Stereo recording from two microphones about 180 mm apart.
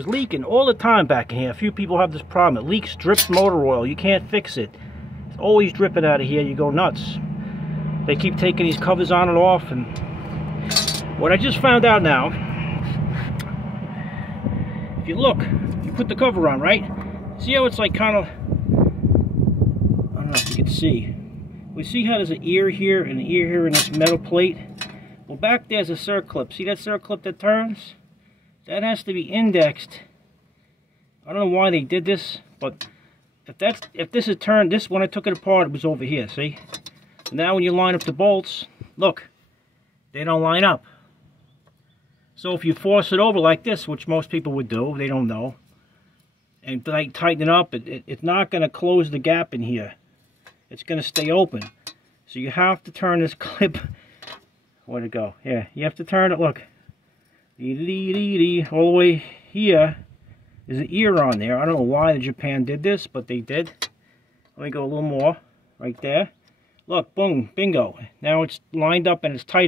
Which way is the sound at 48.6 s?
50° left (ahead or behind).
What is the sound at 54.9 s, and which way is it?
Speech, 45° left (ahead or behind).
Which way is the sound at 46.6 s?
5° left (ahead or behind).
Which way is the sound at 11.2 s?
5° left (ahead or behind).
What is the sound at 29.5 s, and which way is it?
Speech, 5° left (ahead or behind).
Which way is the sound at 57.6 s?
10° left (ahead or behind).